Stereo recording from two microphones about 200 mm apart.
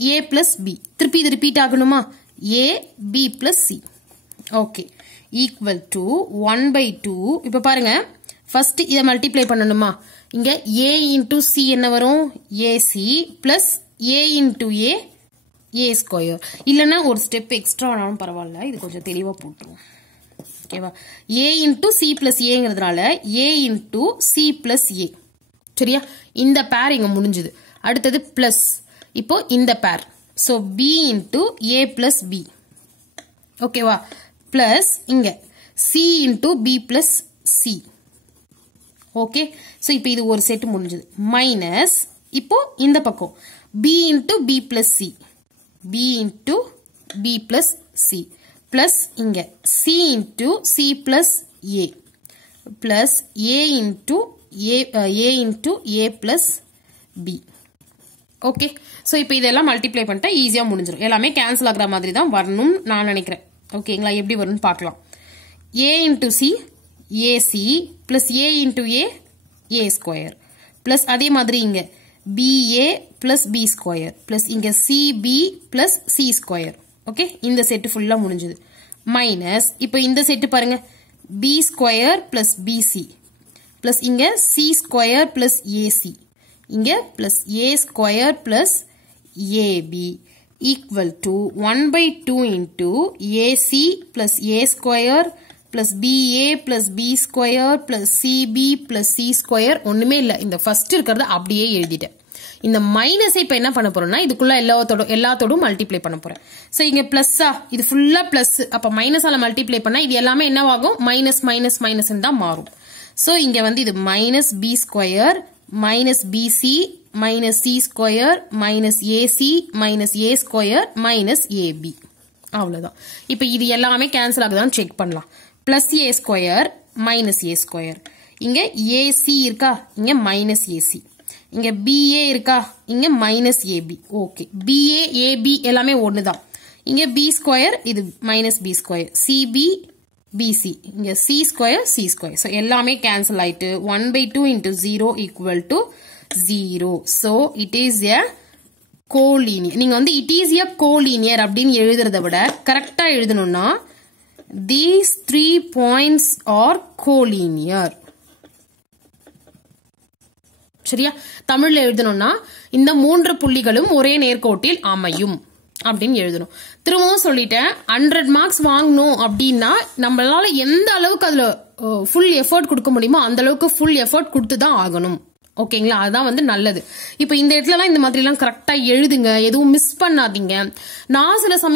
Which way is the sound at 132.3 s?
50° left (ahead or behind).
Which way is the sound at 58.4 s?
60° left (ahead or behind).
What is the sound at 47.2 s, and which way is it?
A woman's voice, 55° left (ahead or behind).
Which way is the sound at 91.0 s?
50° left (ahead or behind).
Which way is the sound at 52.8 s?
50° left (ahead or behind).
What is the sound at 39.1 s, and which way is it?
A woman's voice, 55° left (ahead or behind).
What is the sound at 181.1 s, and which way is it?
A woman's voice, 55° left (ahead or behind).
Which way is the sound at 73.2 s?
50° left (ahead or behind).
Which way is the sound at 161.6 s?
60° left (ahead or behind).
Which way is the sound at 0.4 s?
55° left (ahead or behind).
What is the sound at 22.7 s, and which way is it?
A woman's voice, 55° left (ahead or behind).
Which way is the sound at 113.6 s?
50° left (ahead or behind).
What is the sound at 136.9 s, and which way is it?
A woman's voice, 50° left (ahead or behind).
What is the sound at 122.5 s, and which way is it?
A woman's voice, 55° left (ahead or behind).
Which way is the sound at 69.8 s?
50° left (ahead or behind).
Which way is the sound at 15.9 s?
60° left (ahead or behind).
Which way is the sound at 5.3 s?
55° left (ahead or behind).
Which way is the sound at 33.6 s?
55° left (ahead or behind).